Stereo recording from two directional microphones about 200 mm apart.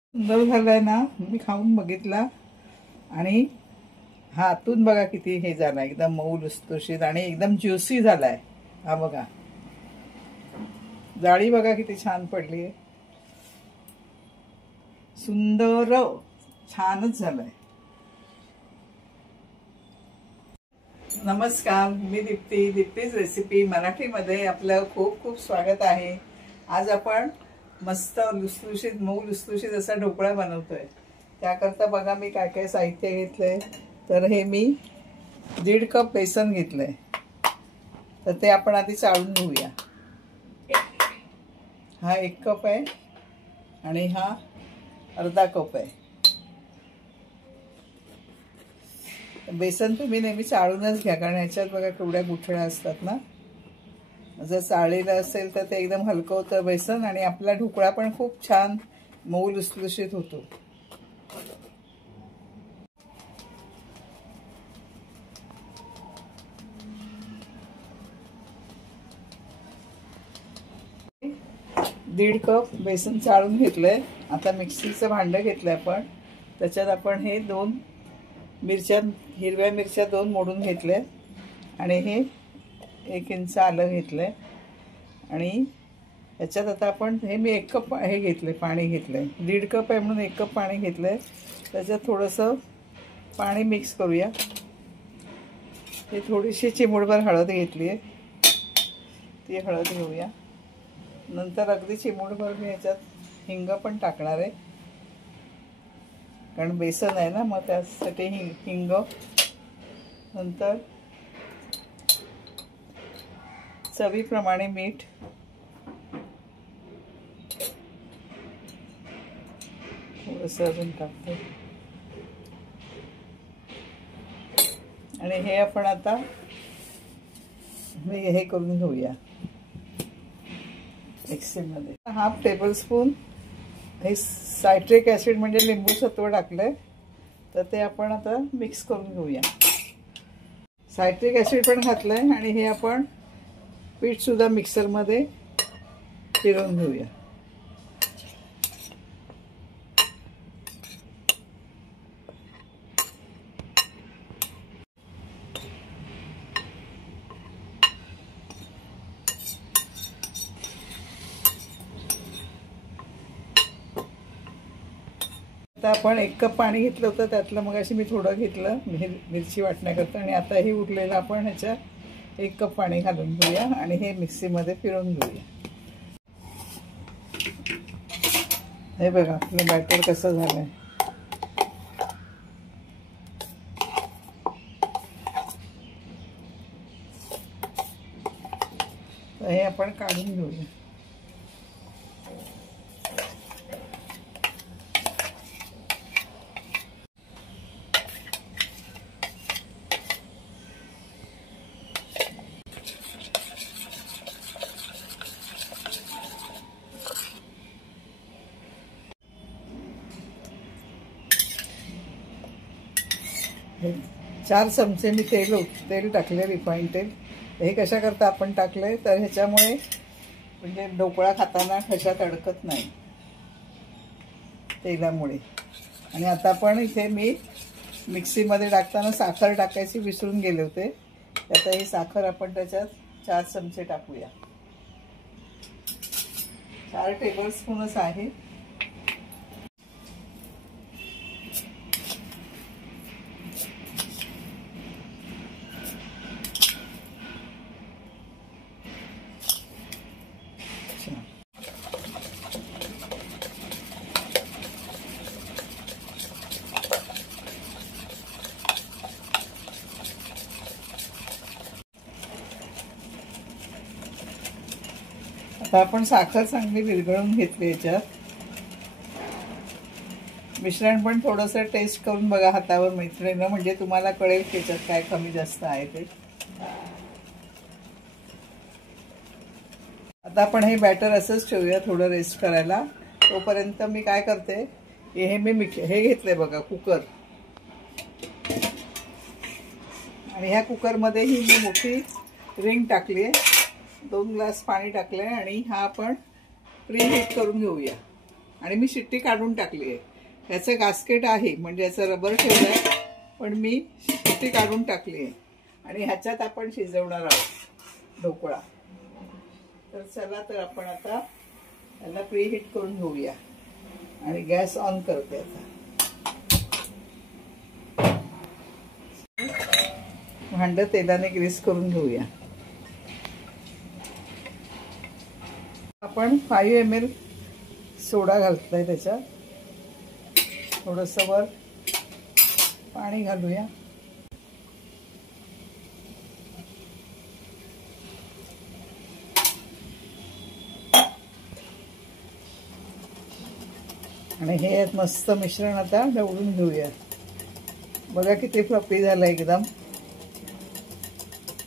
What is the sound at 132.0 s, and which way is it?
A woman's voice, 10° right (ahead or behind).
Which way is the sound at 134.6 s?
10° right (ahead or behind).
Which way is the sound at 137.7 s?
5° right (ahead or behind).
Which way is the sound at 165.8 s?
15° right (ahead or behind).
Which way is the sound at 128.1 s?
15° right (ahead or behind).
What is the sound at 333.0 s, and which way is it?
Speech, 15° right (ahead or behind).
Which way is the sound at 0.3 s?
10° right (ahead or behind).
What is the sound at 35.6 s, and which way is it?
Speech, 20° right (ahead or behind).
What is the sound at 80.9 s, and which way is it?
Speech, 10° right (ahead or behind).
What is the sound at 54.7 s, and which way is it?
Speech, 15° right (ahead or behind).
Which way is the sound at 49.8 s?
15° right (ahead or behind).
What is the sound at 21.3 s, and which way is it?
A man's voice, 5° right (ahead or behind).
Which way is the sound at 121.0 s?
10° right (ahead or behind).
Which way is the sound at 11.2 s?
Centre (ahead or behind).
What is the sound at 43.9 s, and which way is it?
Speech, 30° right (ahead or behind).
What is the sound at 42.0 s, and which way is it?
Speech, 15° right (ahead or behind).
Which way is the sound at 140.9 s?
10° right (ahead or behind).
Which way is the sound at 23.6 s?
5° right (ahead or behind).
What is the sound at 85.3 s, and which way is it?
Speech, centre (ahead or behind).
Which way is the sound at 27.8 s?
Centre (ahead or behind).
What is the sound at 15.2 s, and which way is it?
A man's voice, centre (ahead or behind).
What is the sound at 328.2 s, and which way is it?
Speech, 15° right (ahead or behind).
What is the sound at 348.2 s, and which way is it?
Speech, 15° right (ahead or behind).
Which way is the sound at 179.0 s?
Centre (ahead or behind).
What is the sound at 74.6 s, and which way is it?
Speech, 15° right (ahead or behind).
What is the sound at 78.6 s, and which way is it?
Speech, 25° right (ahead or behind).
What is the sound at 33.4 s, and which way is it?
Speech, 35° right (ahead or behind).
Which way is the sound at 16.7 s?
10° right (ahead or behind).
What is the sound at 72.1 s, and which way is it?
Speech, 20° right (ahead or behind).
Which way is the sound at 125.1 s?
Centre (ahead or behind).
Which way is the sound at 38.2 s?
20° right (ahead or behind).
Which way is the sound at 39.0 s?
15° left (ahead or behind).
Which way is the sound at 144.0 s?
20° right (ahead or behind).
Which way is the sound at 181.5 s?
20° left (ahead or behind).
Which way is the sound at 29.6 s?
5° left (ahead or behind).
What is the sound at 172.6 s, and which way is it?
Speech, 20° right (ahead or behind).